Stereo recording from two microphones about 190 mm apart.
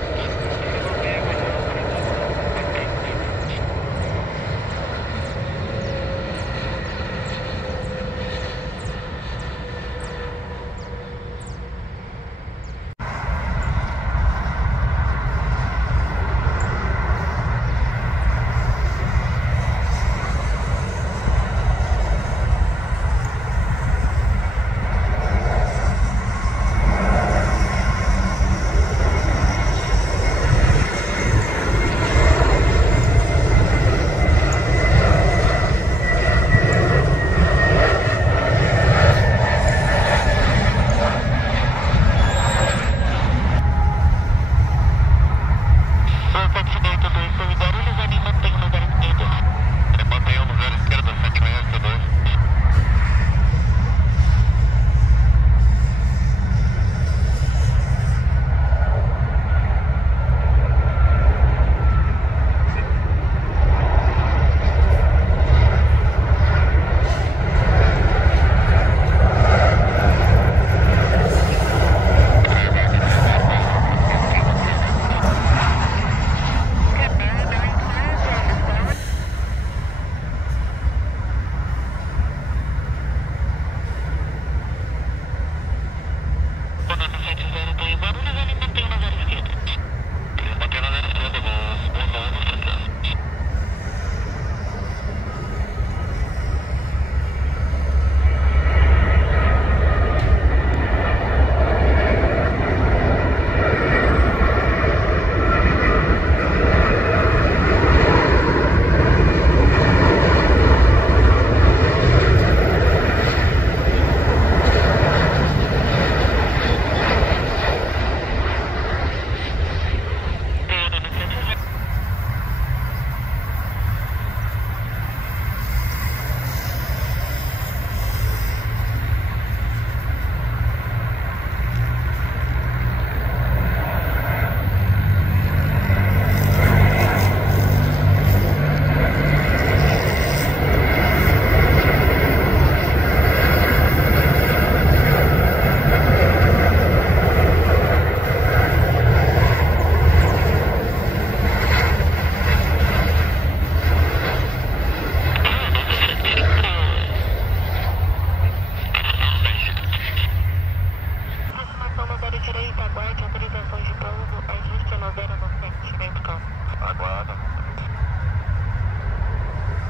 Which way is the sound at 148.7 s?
10° left (ahead or behind).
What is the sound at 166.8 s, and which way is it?
Vehicle, 20° right (ahead or behind).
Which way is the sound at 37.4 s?
10° left (ahead or behind).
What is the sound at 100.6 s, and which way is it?
Vehicle, 5° left (ahead or behind).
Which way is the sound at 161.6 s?
20° right (ahead or behind).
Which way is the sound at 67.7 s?
10° left (ahead or behind).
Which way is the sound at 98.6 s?
5° left (ahead or behind).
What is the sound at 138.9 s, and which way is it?
Vehicle, 5° left (ahead or behind).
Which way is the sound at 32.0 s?
5° left (ahead or behind).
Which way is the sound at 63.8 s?
10° left (ahead or behind).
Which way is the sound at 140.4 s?
5° left (ahead or behind).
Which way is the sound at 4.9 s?
10° left (ahead or behind).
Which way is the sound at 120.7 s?
10° left (ahead or behind).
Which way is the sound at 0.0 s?
10° left (ahead or behind).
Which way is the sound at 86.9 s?
5° right (ahead or behind).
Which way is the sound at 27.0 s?
Centre (ahead or behind).